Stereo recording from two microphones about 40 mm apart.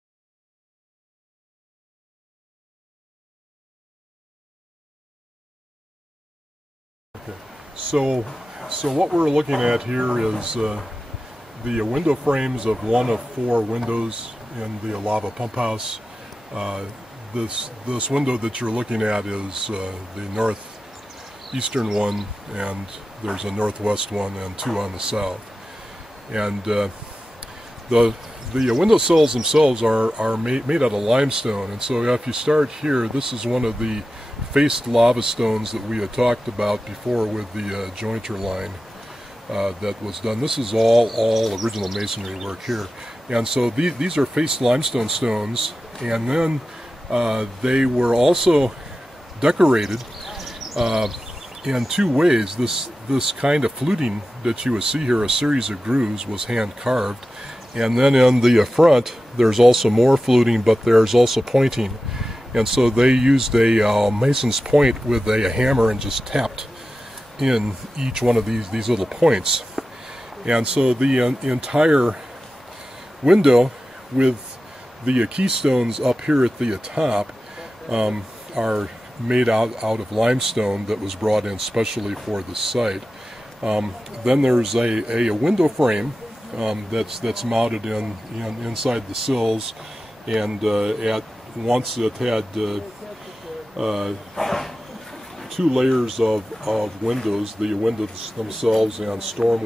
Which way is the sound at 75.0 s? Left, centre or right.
Right.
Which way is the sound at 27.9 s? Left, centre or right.
Centre.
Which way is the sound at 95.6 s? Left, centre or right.
Right.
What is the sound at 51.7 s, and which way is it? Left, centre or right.
Speech, centre.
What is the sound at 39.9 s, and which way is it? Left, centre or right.
Speech, centre.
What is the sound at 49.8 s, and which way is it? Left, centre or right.
Bird, centre.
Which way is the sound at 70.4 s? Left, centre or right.
Right.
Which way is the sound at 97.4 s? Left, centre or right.
Centre.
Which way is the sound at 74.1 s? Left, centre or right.
Centre.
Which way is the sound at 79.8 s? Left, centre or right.
Centre.